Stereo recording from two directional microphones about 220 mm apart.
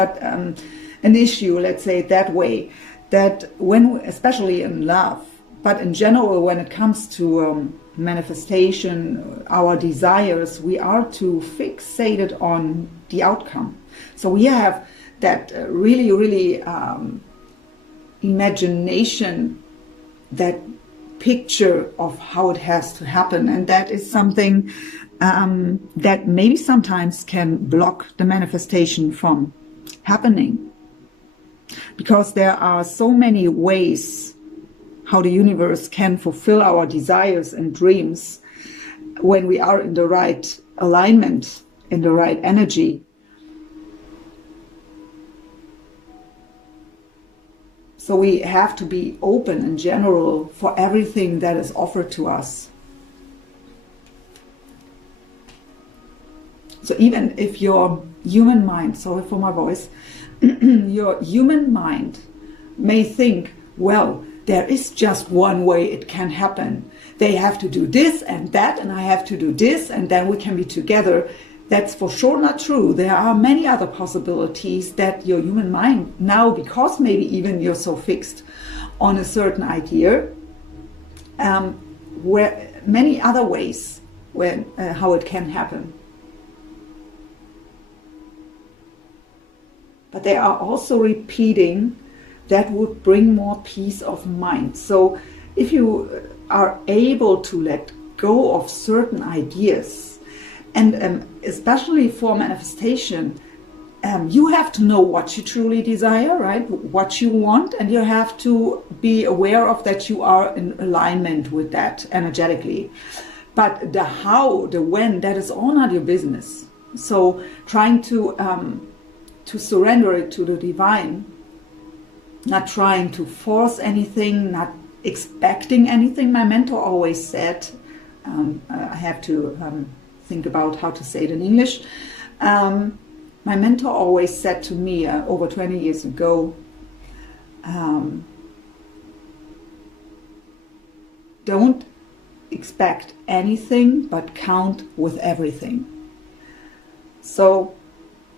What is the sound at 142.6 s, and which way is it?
Speech, 30° left (ahead or behind).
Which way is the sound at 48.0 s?
30° left (ahead or behind).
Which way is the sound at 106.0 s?
30° left (ahead or behind).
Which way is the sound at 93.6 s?
25° left (ahead or behind).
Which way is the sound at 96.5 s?
25° left (ahead or behind).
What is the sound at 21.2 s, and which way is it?
Speech, 25° left (ahead or behind).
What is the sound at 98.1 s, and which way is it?
Speech, 25° left (ahead or behind).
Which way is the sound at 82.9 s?
30° left (ahead or behind).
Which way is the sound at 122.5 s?
25° left (ahead or behind).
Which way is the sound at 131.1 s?
30° left (ahead or behind).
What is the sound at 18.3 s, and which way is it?
Speech, 25° left (ahead or behind).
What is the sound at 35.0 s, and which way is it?
Speech, 35° left (ahead or behind).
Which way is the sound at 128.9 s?
30° left (ahead or behind).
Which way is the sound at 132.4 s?
30° left (ahead or behind).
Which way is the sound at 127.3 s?
30° left (ahead or behind).